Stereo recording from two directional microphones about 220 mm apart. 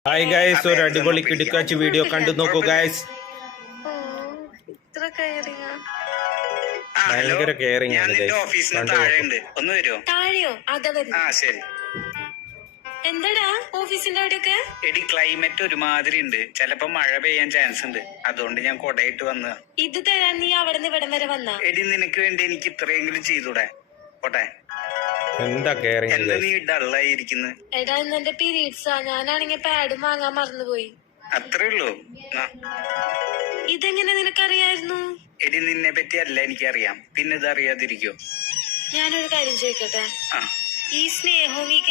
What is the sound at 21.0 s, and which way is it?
Speech, 40° left (ahead or behind).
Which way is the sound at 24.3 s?
45° left (ahead or behind).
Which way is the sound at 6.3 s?
40° left (ahead or behind).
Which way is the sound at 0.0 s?
Centre (ahead or behind).